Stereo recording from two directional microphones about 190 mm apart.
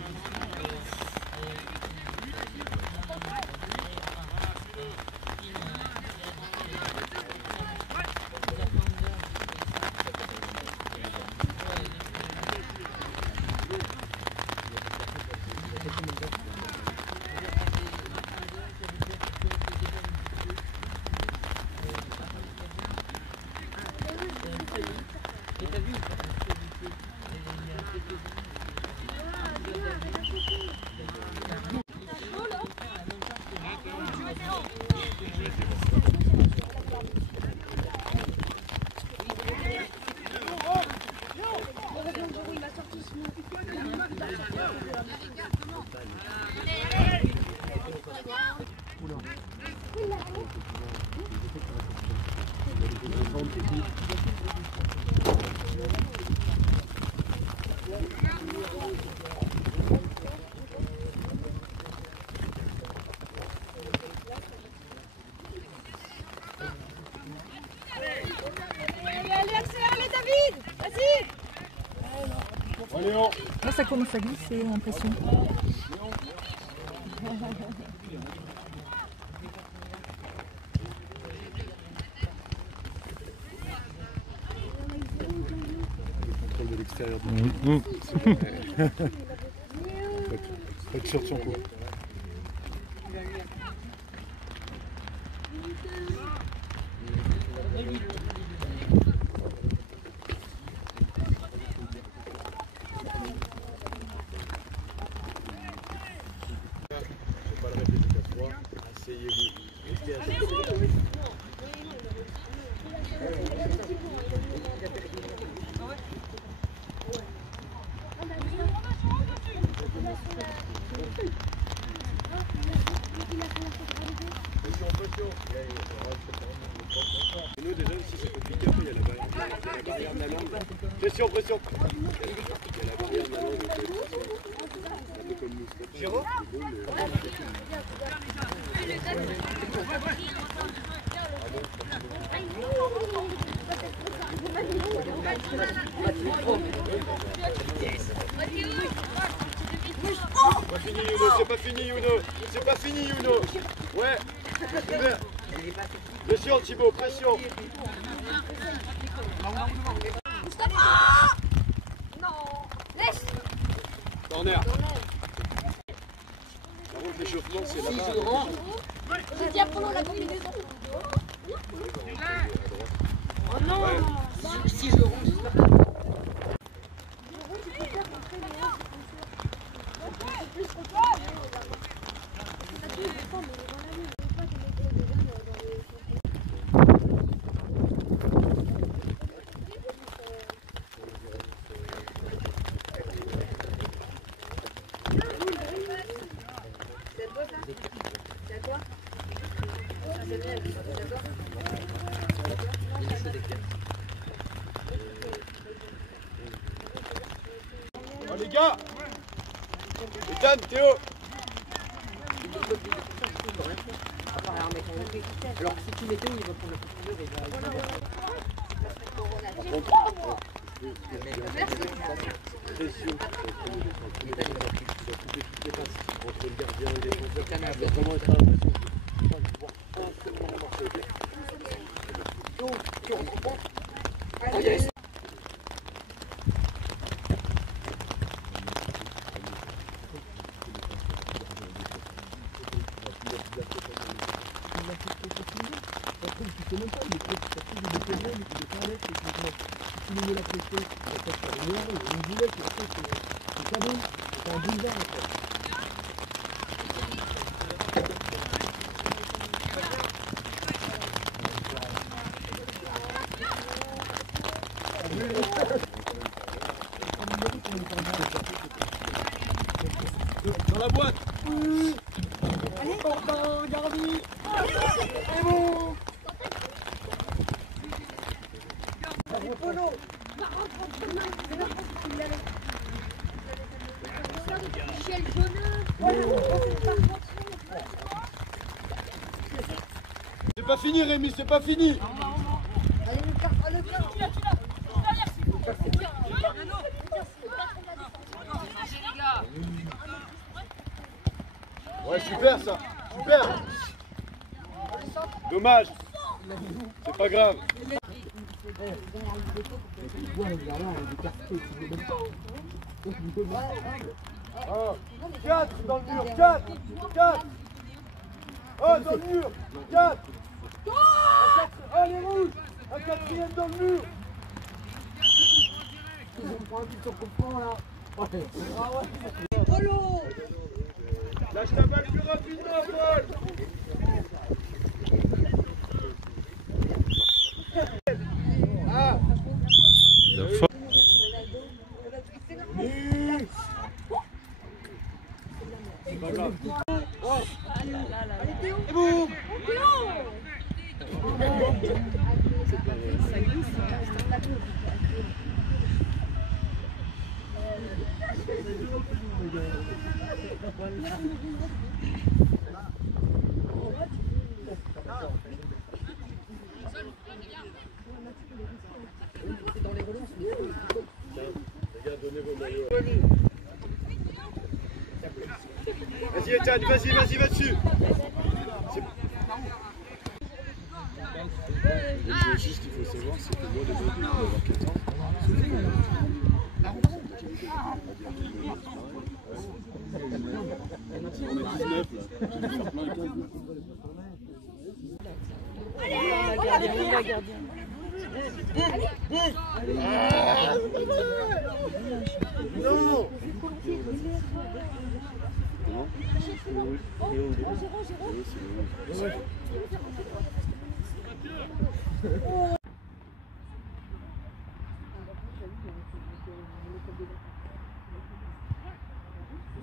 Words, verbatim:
Là, ça commence à glisser, j'ai l'impression. Contrôle de l'extérieur. Mmh. Pas de sur son coup. Nous déjà aussi c'est compliqué, il y a la barrière, il y a la barrière de la langue. Pression, pression. Il y a la barrière de la langue, un peu comme nous. Giro ? C'est pas fini Youno, c'est pas fini Youno, c'est pas fini Youno. Ouais. Pression Thibaut, pression. Non. Laisse. Corner. Par contre l'échauffement c'est là-bas. J'ai dit à prendre la combinaison. Oh non. Si je rentre, j'espère pas. Oh les gars, Ethan, Théo. Alors si tu mets Théo, il va prendre la profondeur et il va... Dans la boîte. Oui. Allez, Quentin, Garbi. C'est bon. Allez, Polo. Michel Jonas. C'est pas fini, Rémi, c'est pas fini. Allez, le carte, le carte, tu l'as, tu l'as. Ouais, super ça, super. Dommage, c'est pas grave. quatre dans le mur, quatre, quatre. Oh, dans le mur, quatre. Oh, les rouges, un quatrième dans le mur. On prend un but sur comprend là. Ouais. Polo. Lâche ta balle plus rapidement, Paul. Ah. C'est pas grave. Oh. Allez, Théo. Et boum. Ça glisse. Dans les relances, les gars, donnez vos maillots. Vas-y, Ethan, vas-y, vas-y, va dessus. Juste qu'il faut savoir, c'est que moi, les autres, ils avoir quatorze Allez, la gardienne. Non.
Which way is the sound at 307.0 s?
45° left (ahead or behind).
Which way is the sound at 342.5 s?
45° left (ahead or behind).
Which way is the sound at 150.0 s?
35° left (ahead or behind).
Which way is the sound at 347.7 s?
35° left (ahead or behind).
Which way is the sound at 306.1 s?
25° left (ahead or behind).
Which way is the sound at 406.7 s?
55° left (ahead or behind).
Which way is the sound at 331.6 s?
55° left (ahead or behind).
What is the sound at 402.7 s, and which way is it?
A man's voice, 55° left (ahead or behind).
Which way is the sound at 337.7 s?
55° left (ahead or behind).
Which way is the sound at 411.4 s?
50° left (ahead or behind).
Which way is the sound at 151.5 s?
45° left (ahead or behind).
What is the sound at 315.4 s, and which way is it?
Speech, 15° left (ahead or behind).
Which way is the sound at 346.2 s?
35° left (ahead or behind).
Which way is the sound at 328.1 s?
20° left (ahead or behind).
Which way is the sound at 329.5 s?
55° left (ahead or behind).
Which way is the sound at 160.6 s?
25° left (ahead or behind).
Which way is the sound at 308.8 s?
20° left (ahead or behind).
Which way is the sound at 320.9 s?
25° left (ahead or behind).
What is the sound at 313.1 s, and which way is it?
Speech, 20° left (ahead or behind).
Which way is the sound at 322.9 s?
15° left (ahead or behind).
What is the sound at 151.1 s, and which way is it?
Speech, 30° left (ahead or behind).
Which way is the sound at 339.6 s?
30° left (ahead or behind).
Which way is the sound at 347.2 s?
60° left (ahead or behind).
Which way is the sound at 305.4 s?
40° left (ahead or behind).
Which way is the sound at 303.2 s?
20° left (ahead or behind).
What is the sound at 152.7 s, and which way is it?
Speech, 55° left (ahead or behind).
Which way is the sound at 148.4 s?
50° left (ahead or behind).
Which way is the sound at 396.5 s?
45° left (ahead or behind).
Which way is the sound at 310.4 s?
25° left (ahead or behind).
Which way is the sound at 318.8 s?
15° left (ahead or behind).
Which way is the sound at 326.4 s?
20° left (ahead or behind).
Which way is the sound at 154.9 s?
55° left (ahead or behind).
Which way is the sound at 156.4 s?
55° left (ahead or behind).